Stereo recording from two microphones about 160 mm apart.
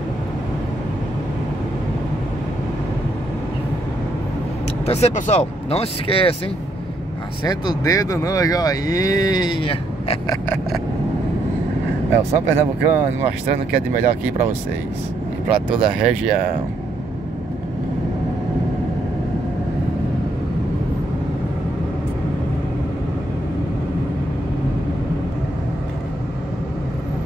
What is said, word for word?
Então é isso aí, pessoal. Não se esquece, hein? Assenta o dedo no joinha. É o São Pernambucano mostrando o que é de melhor aqui pra vocês e pra toda a região.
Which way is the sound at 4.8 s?
45° left (ahead or behind).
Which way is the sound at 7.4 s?
20° left (ahead or behind).